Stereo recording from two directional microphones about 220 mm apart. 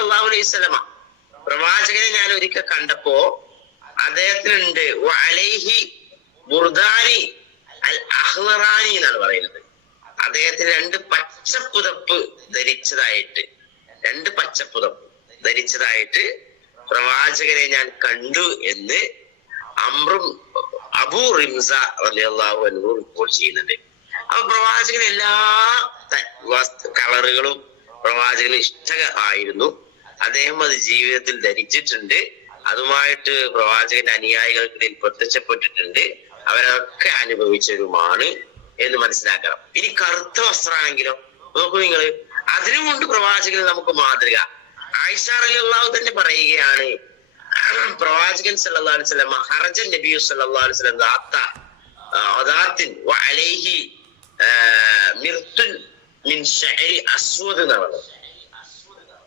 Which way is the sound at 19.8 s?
55° left (ahead or behind).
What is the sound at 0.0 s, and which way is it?
A man's voice, 55° left (ahead or behind).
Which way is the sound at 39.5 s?
50° left (ahead or behind).